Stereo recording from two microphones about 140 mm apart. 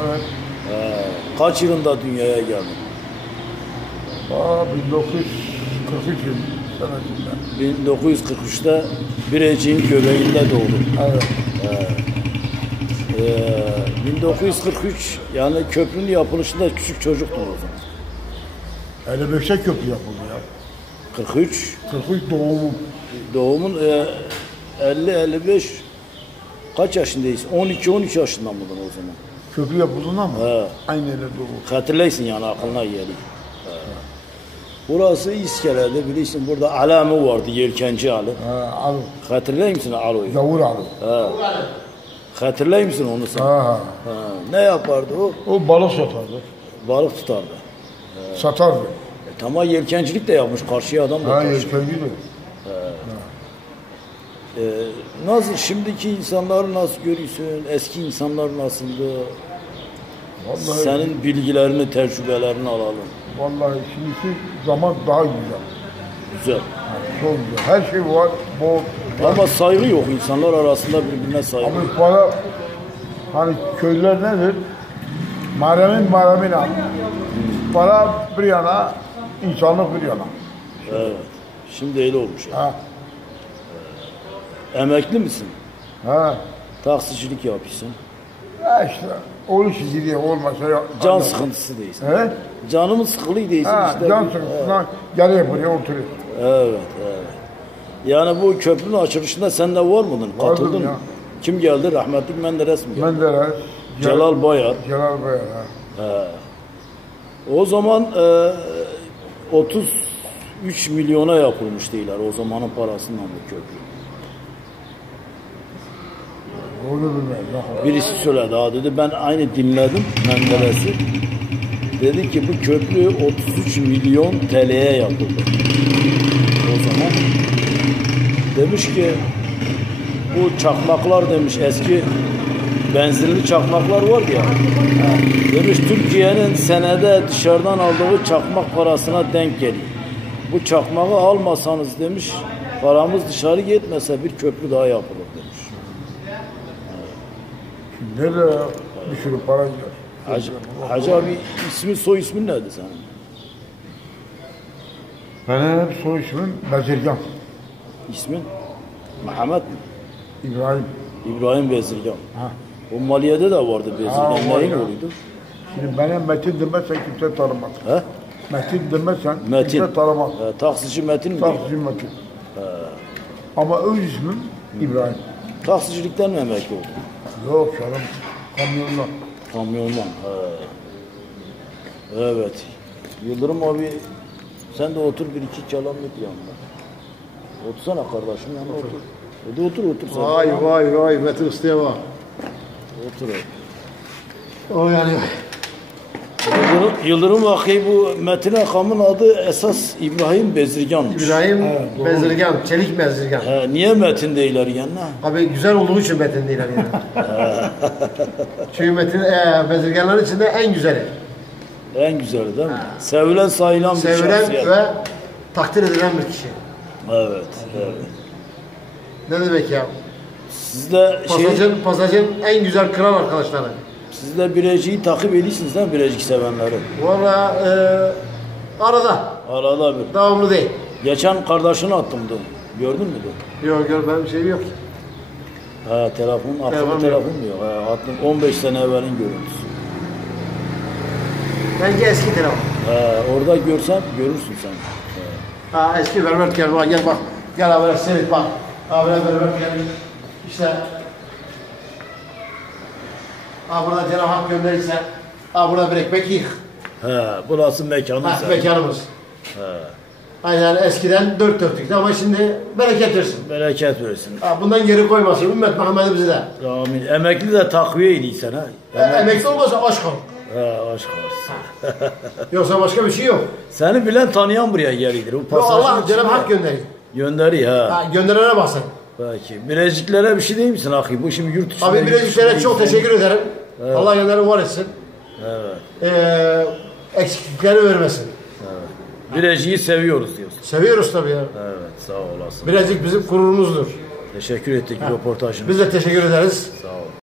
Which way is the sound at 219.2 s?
15° left (ahead or behind).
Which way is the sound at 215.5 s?
20° left (ahead or behind).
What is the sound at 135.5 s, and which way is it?
A man's voice, 10° right (ahead or behind).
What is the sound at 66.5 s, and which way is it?
A man's voice, 5° right (ahead or behind).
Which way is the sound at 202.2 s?
5° left (ahead or behind).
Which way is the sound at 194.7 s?
50° left (ahead or behind).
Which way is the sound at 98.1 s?
10° right (ahead or behind).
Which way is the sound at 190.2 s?
15° left (ahead or behind).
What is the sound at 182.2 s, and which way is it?
A man's voice, 5° right (ahead or behind).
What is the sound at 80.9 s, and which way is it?
Speech, 5° right (ahead or behind).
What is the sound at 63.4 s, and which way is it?
A man's voice, 15° right (ahead or behind).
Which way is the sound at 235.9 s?
5° right (ahead or behind).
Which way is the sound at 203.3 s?
5° right (ahead or behind).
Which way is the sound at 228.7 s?
5° right (ahead or behind).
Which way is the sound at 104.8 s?
15° right (ahead or behind).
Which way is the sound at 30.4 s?
Centre (ahead or behind).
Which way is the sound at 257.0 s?
10° right (ahead or behind).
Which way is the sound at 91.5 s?
10° right (ahead or behind).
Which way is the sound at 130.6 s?
5° right (ahead or behind).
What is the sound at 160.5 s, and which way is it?
A man's voice, 15° right (ahead or behind).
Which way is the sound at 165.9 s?
15° right (ahead or behind).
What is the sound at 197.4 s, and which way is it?
A man's voice, 5° right (ahead or behind).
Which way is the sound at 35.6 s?
Centre (ahead or behind).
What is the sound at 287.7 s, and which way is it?
A man's voice, 5° right (ahead or behind).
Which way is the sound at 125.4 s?
90° right.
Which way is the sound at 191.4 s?
30° left (ahead or behind).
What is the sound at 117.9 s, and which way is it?
A man's voice, 10° right (ahead or behind).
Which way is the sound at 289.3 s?
5° right (ahead or behind).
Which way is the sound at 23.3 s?
10° left (ahead or behind).